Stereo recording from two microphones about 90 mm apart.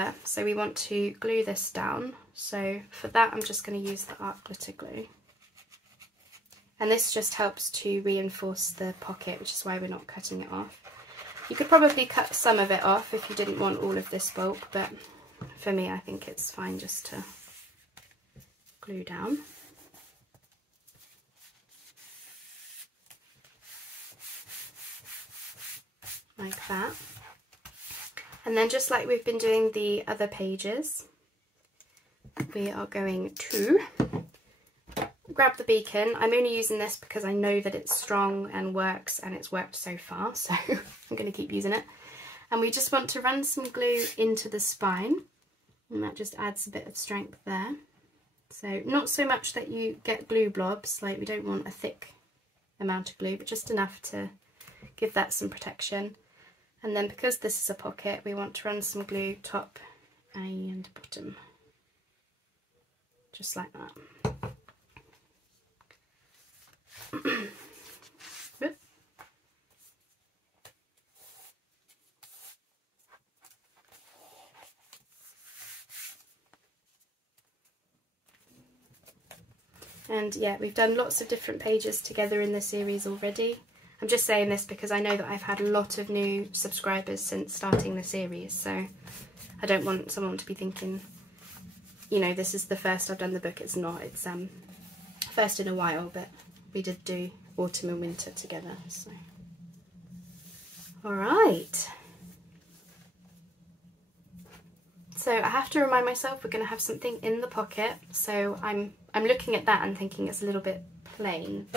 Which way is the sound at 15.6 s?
20° right (ahead or behind).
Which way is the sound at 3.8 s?
25° right (ahead or behind).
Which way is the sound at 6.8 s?
45° right (ahead or behind).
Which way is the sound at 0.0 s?
25° right (ahead or behind).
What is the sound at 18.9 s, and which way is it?
Speech, 20° right (ahead or behind).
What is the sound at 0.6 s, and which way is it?
Speech, 10° right (ahead or behind).